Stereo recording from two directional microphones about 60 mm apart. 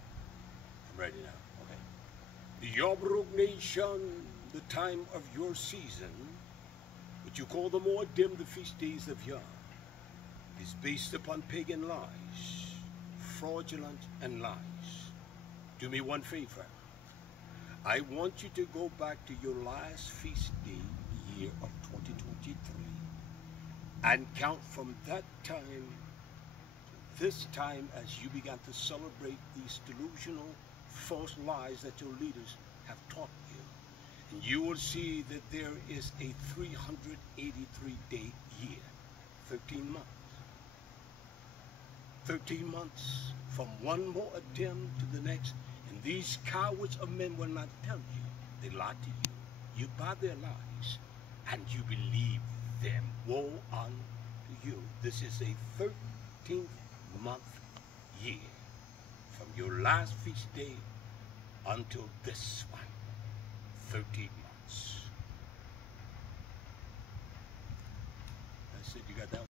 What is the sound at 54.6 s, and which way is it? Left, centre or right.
Speech, centre.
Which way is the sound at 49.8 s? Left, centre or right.
Centre.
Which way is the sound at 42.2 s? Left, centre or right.
Centre.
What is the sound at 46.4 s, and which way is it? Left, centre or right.
Speech, centre.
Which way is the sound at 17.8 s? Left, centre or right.
Centre.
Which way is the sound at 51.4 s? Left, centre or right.
Centre.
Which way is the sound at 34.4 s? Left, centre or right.
Centre.